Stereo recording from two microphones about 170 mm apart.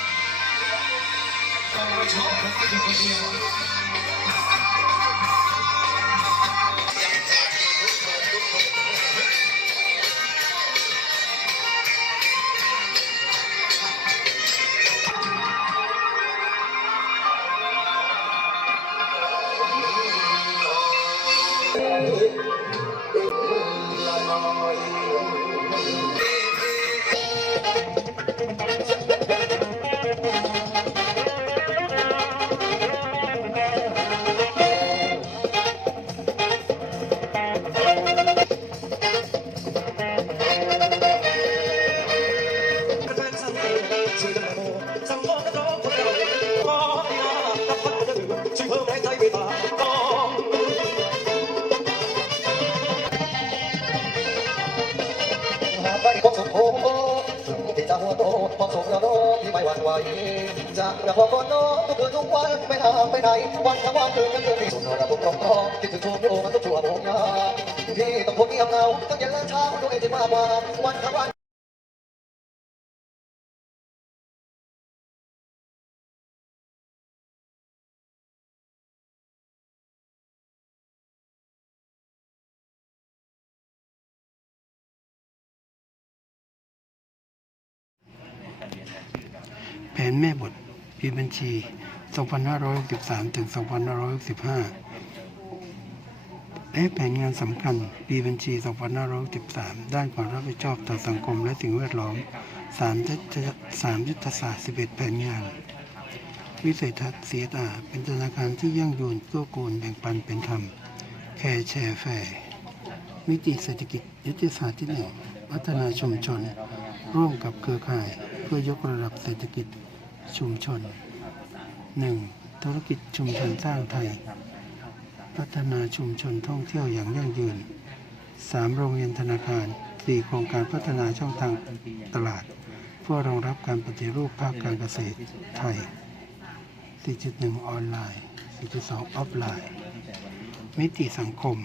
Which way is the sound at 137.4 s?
20° right (ahead or behind).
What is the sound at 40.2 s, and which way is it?
Music, 20° right (ahead or behind).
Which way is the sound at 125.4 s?
20° right (ahead or behind).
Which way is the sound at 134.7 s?
25° right (ahead or behind).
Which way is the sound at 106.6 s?
20° right (ahead or behind).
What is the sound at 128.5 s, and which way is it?
Speech, 15° right (ahead or behind).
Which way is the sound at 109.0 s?
Centre (ahead or behind).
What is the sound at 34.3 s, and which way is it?
Music, 10° right (ahead or behind).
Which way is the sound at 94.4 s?
15° right (ahead or behind).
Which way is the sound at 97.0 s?
10° right (ahead or behind).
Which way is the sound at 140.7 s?
10° right (ahead or behind).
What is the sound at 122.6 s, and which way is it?
Speech, 25° right (ahead or behind).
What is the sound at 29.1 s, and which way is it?
Music, 10° right (ahead or behind).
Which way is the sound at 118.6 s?
25° right (ahead or behind).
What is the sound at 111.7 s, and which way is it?
Speech, 20° right (ahead or behind).